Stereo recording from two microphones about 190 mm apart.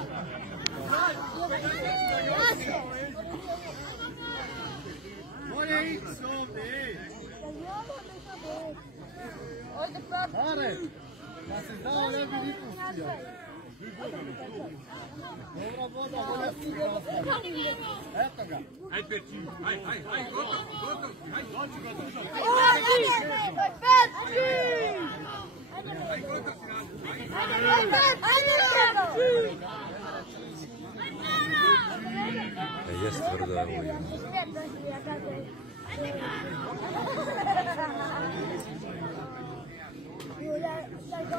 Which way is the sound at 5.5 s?
45° right (ahead or behind).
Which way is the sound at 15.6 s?
60° right (ahead or behind).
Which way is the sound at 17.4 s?
25° left (ahead or behind).